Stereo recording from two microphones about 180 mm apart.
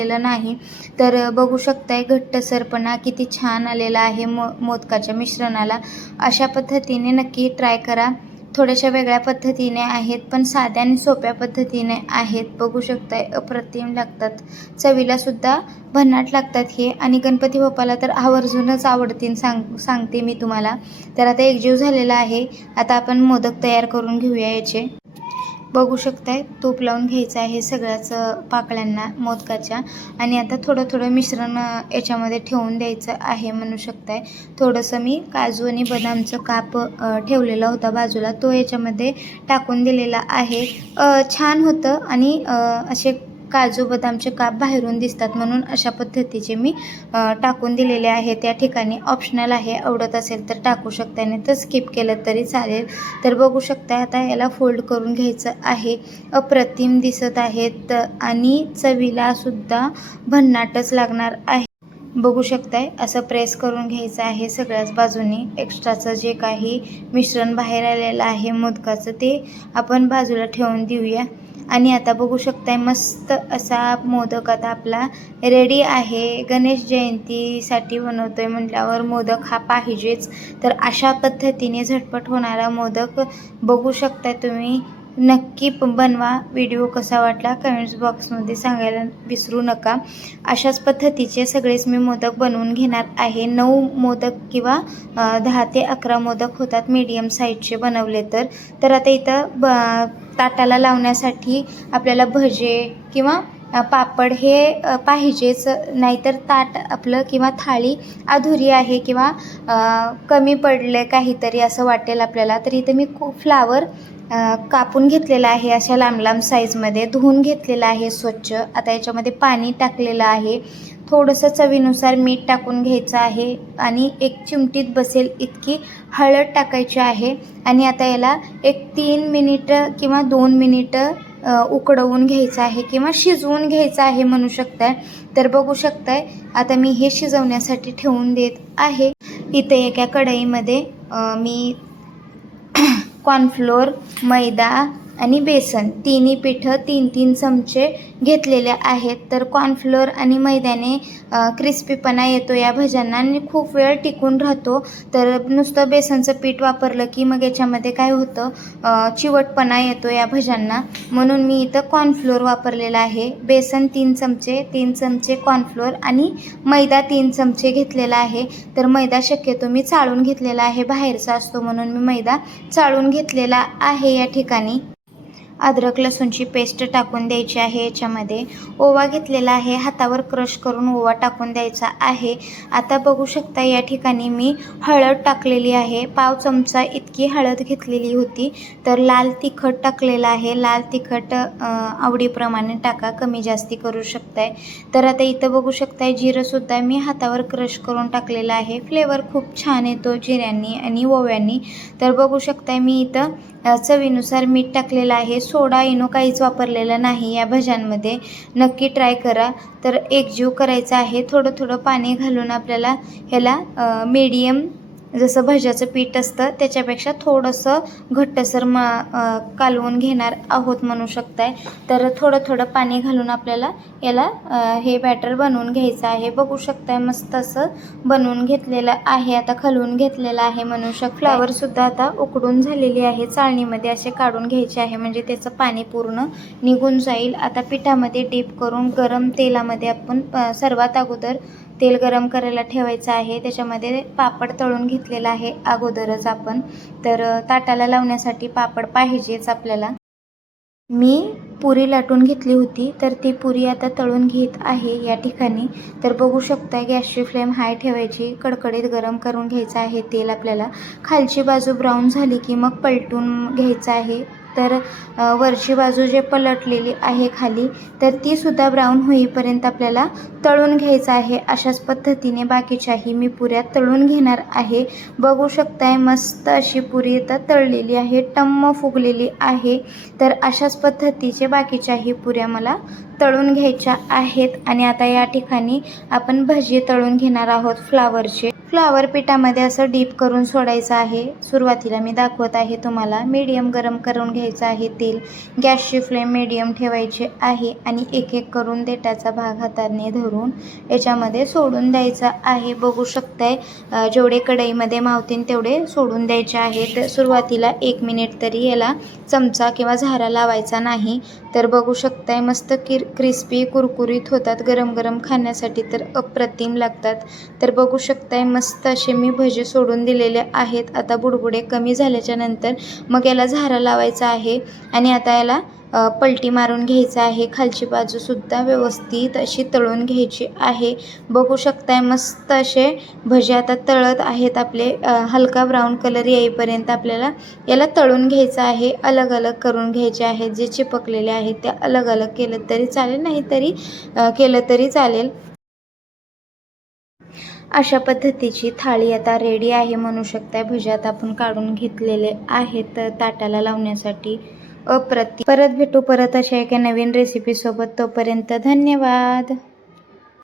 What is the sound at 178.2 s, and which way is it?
A woman's voice, 10° right (ahead or behind).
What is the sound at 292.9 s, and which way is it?
A woman's voice, 10° right (ahead or behind).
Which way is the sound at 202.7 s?
5° right (ahead or behind).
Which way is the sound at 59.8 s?
10° left (ahead or behind).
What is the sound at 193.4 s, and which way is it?
Speech, 10° right (ahead or behind).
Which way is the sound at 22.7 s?
20° right (ahead or behind).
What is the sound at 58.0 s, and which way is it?
A woman's voice, 10° left (ahead or behind).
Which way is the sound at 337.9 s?
Centre (ahead or behind).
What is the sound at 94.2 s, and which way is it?
A woman's voice, 10° right (ahead or behind).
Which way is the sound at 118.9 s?
5° right (ahead or behind).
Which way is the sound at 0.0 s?
15° right (ahead or behind).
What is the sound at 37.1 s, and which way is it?
A woman's voice, 5° right (ahead or behind).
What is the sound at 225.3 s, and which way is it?
A woman's voice, centre (ahead or behind).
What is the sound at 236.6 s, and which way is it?
A woman's voice, 5° left (ahead or behind).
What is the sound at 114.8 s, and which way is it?
A woman's voice, 10° right (ahead or behind).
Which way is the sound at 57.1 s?
5° right (ahead or behind).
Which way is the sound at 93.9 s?
10° left (ahead or behind).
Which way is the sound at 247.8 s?
10° right (ahead or behind).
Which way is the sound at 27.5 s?
10° left (ahead or behind).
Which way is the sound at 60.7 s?
5° right (ahead or behind).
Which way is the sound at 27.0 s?
10° right (ahead or behind).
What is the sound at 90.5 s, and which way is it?
A woman's voice, 10° right (ahead or behind).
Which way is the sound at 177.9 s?
Centre (ahead or behind).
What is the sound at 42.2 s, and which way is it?
A woman's voice, 15° left (ahead or behind).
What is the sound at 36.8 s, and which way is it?
A woman's voice, 15° left (ahead or behind).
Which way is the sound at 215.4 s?
Centre (ahead or behind).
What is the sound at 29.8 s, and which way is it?
A woman's voice, 10° right (ahead or behind).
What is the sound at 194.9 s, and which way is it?
A woman's voice, 5° left (ahead or behind).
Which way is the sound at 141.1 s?
Centre (ahead or behind).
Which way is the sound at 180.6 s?
10° right (ahead or behind).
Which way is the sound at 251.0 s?
15° right (ahead or behind).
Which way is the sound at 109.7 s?
15° left (ahead or behind).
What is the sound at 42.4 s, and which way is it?
A woman's voice, 5° right (ahead or behind).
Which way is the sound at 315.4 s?
Centre (ahead or behind).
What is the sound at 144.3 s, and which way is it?
A woman's voice, 10° right (ahead or behind).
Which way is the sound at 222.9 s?
10° right (ahead or behind).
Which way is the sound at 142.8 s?
Centre (ahead or behind).